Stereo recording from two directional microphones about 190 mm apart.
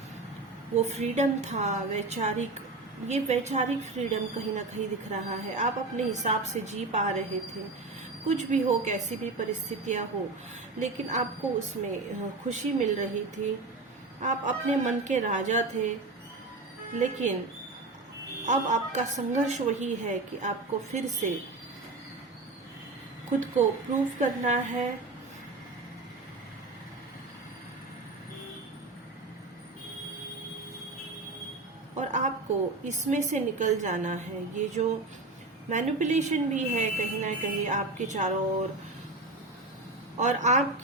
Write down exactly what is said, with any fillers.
वो फ्रीडम था, वैचारिक, ये वैचारिक फ्रीडम कहीं ना कहीं दिख रहा है। आप अपने हिसाब से जी पा रहे थे, कुछ भी हो, कैसी भी परिस्थितियां हो, लेकिन आपको उसमें खुशी मिल रही थी। आप अपने मन के राजा थे, लेकिन अब आपका संघर्ष वही है कि आपको फिर से खुद को प्रूव करना है। और आपको इसमें से निकल जाना है। ये जो मैनिपुलेशन भी है कहीं ना कहीं आपके चारों ओर, और आप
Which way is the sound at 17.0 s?
40° right (ahead or behind).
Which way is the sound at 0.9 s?
35° right (ahead or behind).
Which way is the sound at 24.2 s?
35° right (ahead or behind).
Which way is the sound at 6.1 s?
35° right (ahead or behind).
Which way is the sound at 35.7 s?
40° right (ahead or behind).